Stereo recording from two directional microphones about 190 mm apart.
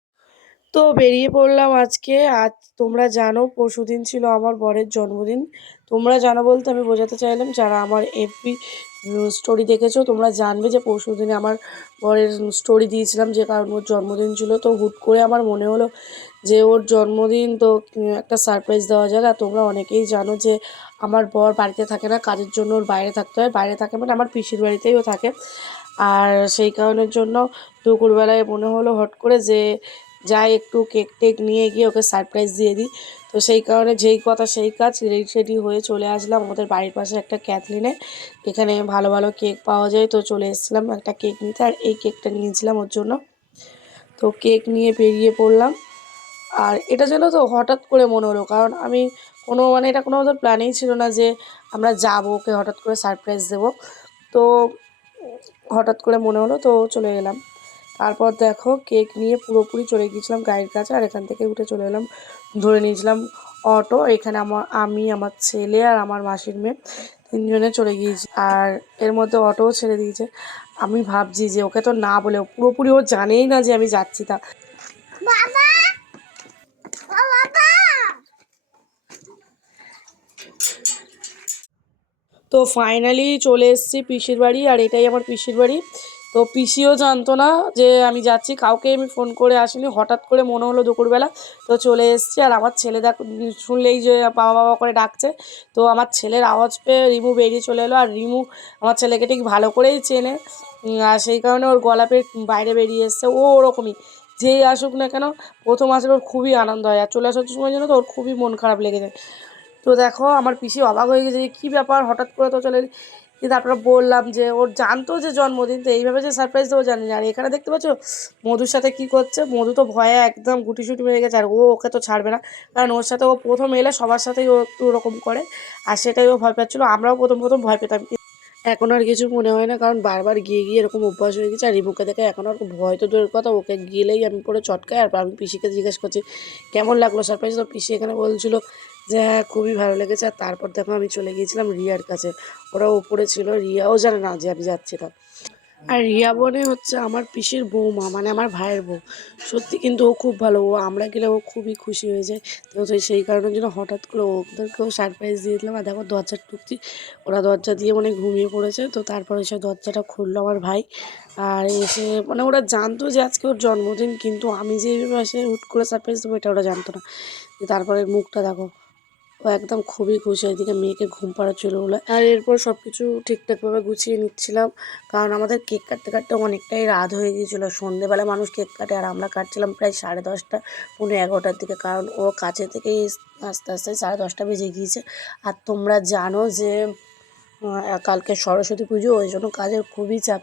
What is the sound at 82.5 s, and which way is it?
Speech, 30° left (ahead or behind).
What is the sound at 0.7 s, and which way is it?
Speech, 45° left (ahead or behind).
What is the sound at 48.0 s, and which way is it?
A woman's voice, 15° left (ahead or behind).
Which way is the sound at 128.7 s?
35° left (ahead or behind).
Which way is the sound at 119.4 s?
15° left (ahead or behind).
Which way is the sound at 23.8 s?
20° left (ahead or behind).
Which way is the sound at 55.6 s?
25° left (ahead or behind).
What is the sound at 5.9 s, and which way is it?
Speech, 25° left (ahead or behind).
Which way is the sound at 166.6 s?
25° left (ahead or behind).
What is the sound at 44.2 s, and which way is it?
Speech, 35° left (ahead or behind).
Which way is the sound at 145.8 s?
40° left (ahead or behind).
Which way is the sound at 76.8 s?
60° right (ahead or behind).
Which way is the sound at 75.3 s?
45° right (ahead or behind).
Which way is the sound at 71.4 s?
15° left (ahead or behind).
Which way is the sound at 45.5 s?
20° left (ahead or behind).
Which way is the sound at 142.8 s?
25° left (ahead or behind).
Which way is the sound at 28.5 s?
15° left (ahead or behind).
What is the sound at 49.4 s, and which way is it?
A woman's voice, 15° left (ahead or behind).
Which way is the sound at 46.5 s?
30° left (ahead or behind).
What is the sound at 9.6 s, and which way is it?
Speech, 25° left (ahead or behind).